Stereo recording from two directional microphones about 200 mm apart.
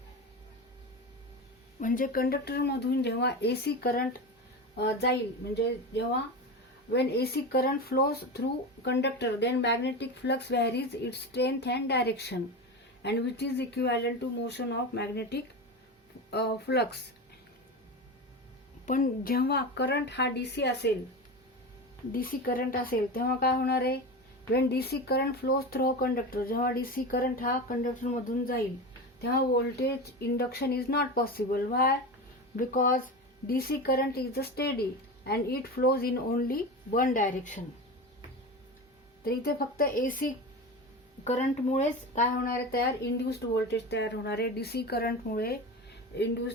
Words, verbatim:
म्हणजे कंडक्टर मधून जेव्हा एसी करंट जाईल, म्हणजे जेव्हा when A C current flows through conductor, then magnetic flux varies its strength and direction, and which is equivalent to motion of magnetic uh, flux. पण जेव्हा current हा DC असेल, डीसी करंट असेल तेव्हा काय होणार आहे? when D C current flows through conductor, जेव्हा डीसी करंट हा कंडक्टर मधून जाईल तेव्हा voltage induction is not possible. Why? Because D C current is steady and it flows in only one direction. तर इथे फक्त एसी करंट मुळेच काय होणार आहे तयार, इंड्यूस्ड व्होल्टेज तयार होणार आहे. डीसी करंट मुळे इंड्यूस्ड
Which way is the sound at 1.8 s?
45° left (ahead or behind).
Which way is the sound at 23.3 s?
50° left (ahead or behind).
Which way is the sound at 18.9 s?
40° left (ahead or behind).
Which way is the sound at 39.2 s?
45° left (ahead or behind).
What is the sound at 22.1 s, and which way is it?
Speech, 45° left (ahead or behind).